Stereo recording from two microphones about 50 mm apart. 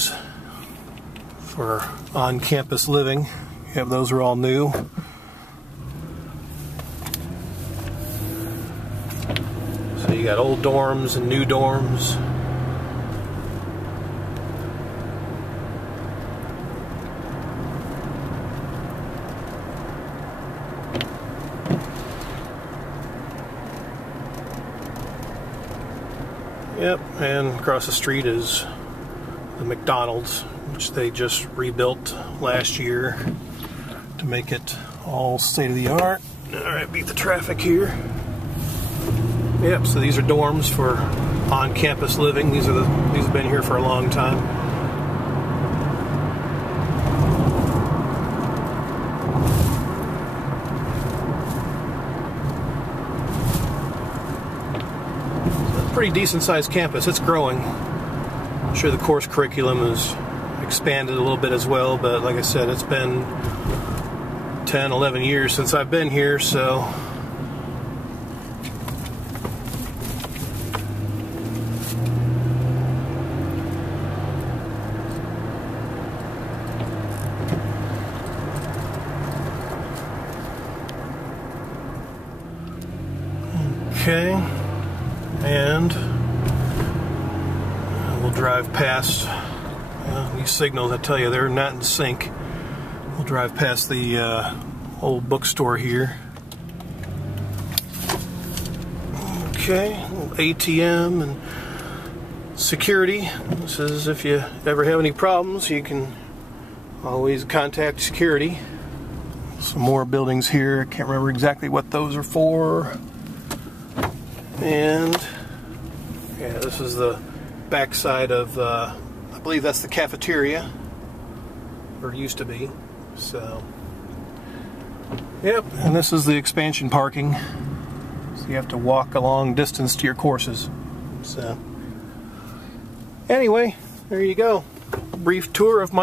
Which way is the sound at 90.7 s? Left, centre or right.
Centre.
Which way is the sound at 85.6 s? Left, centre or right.
Right.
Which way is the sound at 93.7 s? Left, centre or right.
Right.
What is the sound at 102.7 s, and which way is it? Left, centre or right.
Speech, centre.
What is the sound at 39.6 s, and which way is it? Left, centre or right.
Speech, centre.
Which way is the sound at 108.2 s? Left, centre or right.
Right.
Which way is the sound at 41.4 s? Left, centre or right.
Centre.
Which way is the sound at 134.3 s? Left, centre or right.
Right.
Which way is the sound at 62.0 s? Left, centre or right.
Centre.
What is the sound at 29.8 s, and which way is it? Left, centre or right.
Speech, right.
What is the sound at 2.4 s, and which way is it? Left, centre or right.
Speech, right.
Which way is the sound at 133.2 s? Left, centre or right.
Left.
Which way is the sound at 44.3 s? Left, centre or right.
Right.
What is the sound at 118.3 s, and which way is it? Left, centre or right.
Speech, right.